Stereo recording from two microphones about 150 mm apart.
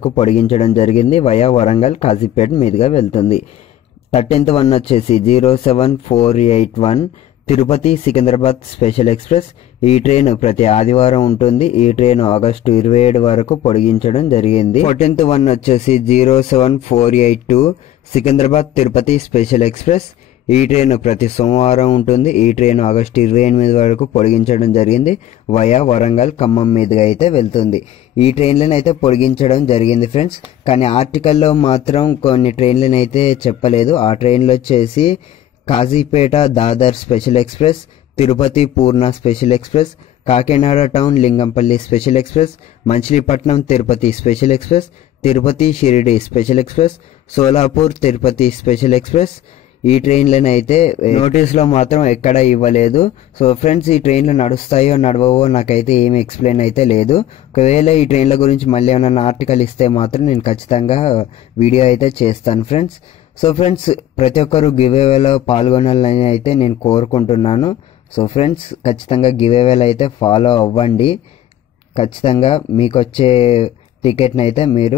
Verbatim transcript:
పొడిగించడం జరిగింది. వయా వరంగల్ కాజీపేట మీదుగా వెళ్తుంది. థర్టీన్త్ వన్ వచ్చేసి zero seven four eight one Tirupati Secunderabad special express. ఈ ట్రైన్ ప్రతి ఆదివారం ఉంటుంది. ఈ ట్రైన్ ఆగస్టు ఇరవై ఏడు వరకు పొడిగించడం జరిగింది. ఫోర్టీన్త్ వన్ వచ్చేసి zero seven four eight two Secunderabad Tirupati special express. ఈ ట్రైన్ ప్రతి సోమవారం ఉంటుంది. ఈ ట్రైన్ ఆగస్టు ఇరవై ఎనిమిది వరకు పొడిగించడం జరిగింది. వయా వరంగల్ ఖమ్మం మీదుగా అయితే వెళ్తుంది. ఈ ట్రైన్లను అయితే పొడిగించడం జరిగింది ఫ్రెండ్స్. కానీ ఆర్టికల్లో మాత్రం కొన్ని ట్రైన్లను అయితే చెప్పలేదు. ఆ ట్రైన్లు వచ్చేసి కాజీపేట దాదర్ స్పెషల్ ఎక్స్ప్రెస్, తిరుపతి పూర్ణ special express, Kakinada town Lingampalli special express, Machilipatnam Tirupati special express, Tirupati Shirdi special express, Solapur Tirupati special express. ఈ ట్రైన్లను అయితే నోటీస్ లో మాత్రం ఎక్కడ ఇవ్వలేదు. సో ఫ్రెండ్స్, ఈ ట్రైన్లు నడుస్తాయో నడవవో నాకైతే ఏమి ఎక్స్ప్లెయిన్ అయితే లేదు. ఒకవేళ ఈ ట్రైన్ల గురించి మళ్ళీ ఏమైనా ఆర్టికల్ ఇస్తే మాత్రం నేను ఖచ్చితంగా వీడియో అయితే చేస్తాను ఫ్రెండ్స్. సో ఫ్రెండ్స్, ప్రతి ఒక్కరు గివ్ అవేలో పాల్గొనాలని అయితే నేను కోరుకుంటున్నాను. సో ఫ్రెండ్స్, ఖచ్చితంగా గివ్ అవేలో అయితే ఫాలో అవ్వండి. ఖచ్చితంగా మీకు వచ్చే టికెట్ని అయితే మీరు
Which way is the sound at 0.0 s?
45° left (ahead or behind).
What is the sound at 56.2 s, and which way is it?
Speech, 45° left (ahead or behind).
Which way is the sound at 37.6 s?
45° left (ahead or behind).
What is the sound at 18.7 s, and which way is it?
A man's voice, 45° left (ahead or behind).